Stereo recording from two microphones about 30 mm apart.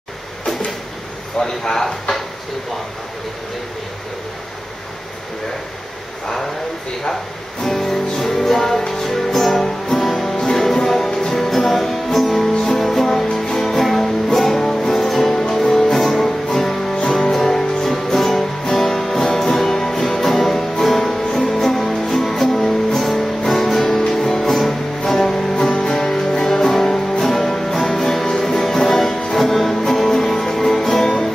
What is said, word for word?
สวัสดีครับชื่อบอมครับวันนี้จะเล่นเพลงเกี่ยวกับเห็นไหมสามสี่ครับ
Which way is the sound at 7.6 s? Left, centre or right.
Centre.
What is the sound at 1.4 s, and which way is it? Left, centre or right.
Speech, left.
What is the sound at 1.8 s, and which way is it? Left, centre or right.
Speech, centre.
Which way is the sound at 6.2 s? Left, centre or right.
Centre.